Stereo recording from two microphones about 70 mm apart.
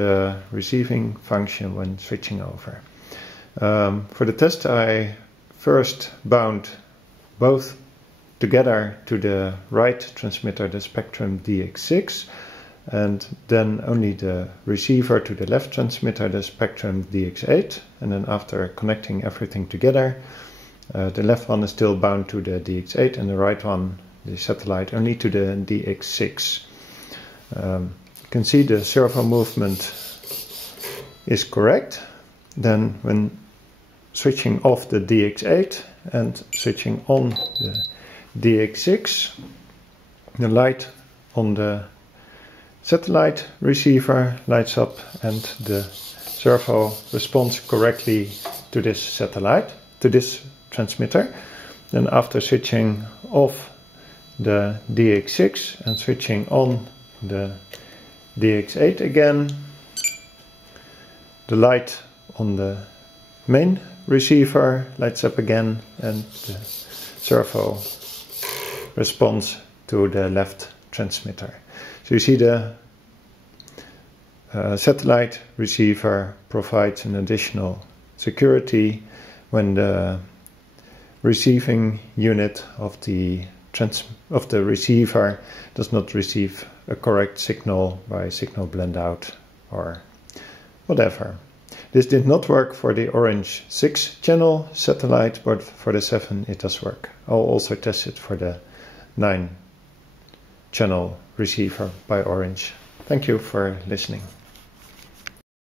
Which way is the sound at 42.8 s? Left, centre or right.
Left.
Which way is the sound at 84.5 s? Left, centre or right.
Left.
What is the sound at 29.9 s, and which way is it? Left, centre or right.
Filing, centre.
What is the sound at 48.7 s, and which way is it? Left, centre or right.
Speech, left.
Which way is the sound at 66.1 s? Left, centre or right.
Centre.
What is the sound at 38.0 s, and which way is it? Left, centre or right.
Speech, left.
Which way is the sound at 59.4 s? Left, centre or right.
Centre.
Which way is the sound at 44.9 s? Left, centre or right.
Centre.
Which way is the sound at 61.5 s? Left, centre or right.
Left.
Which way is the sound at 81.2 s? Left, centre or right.
Left.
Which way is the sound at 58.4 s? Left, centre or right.
Left.